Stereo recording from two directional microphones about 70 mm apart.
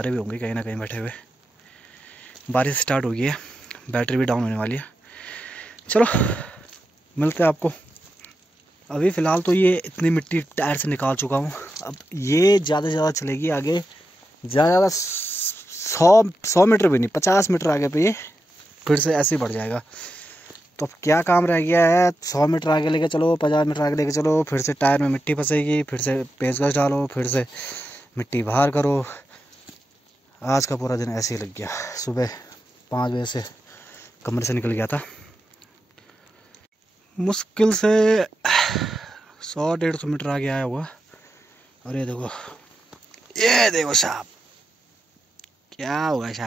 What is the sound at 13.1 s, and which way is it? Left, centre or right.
Speech, left.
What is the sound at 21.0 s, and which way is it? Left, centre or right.
Speech, left.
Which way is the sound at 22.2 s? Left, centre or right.
Left.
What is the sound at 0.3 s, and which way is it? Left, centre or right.
Speech, centre.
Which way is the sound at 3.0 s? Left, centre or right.
Centre.